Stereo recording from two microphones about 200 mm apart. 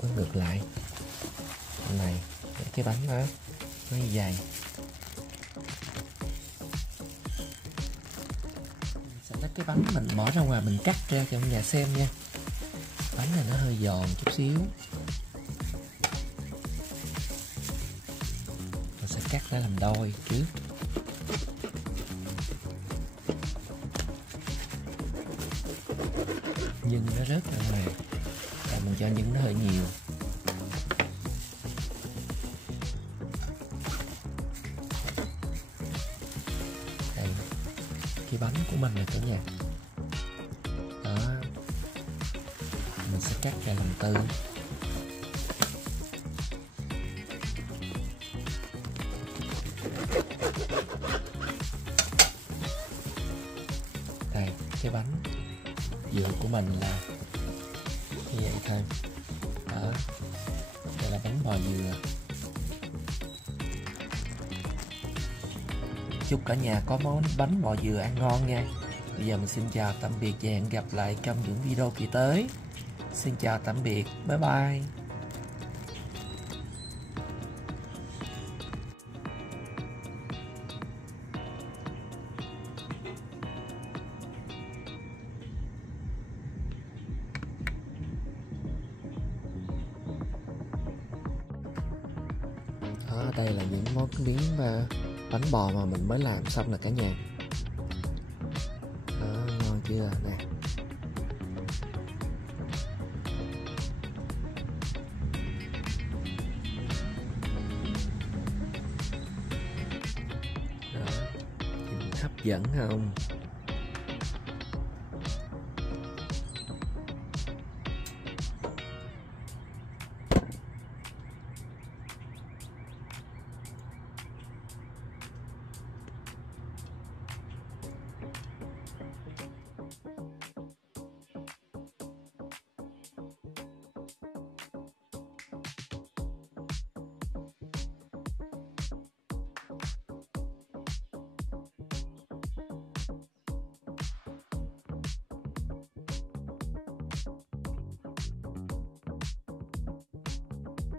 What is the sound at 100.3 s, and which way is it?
Music, centre (ahead or behind).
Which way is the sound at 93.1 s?
20° left (ahead or behind).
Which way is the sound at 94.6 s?
20° left (ahead or behind).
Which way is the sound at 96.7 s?
20° left (ahead or behind).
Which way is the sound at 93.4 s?
Centre (ahead or behind).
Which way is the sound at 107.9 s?
Centre (ahead or behind).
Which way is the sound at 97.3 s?
Centre (ahead or behind).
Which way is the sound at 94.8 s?
Centre (ahead or behind).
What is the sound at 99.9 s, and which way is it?
Speech, 15° left (ahead or behind).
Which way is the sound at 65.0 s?
Centre (ahead or behind).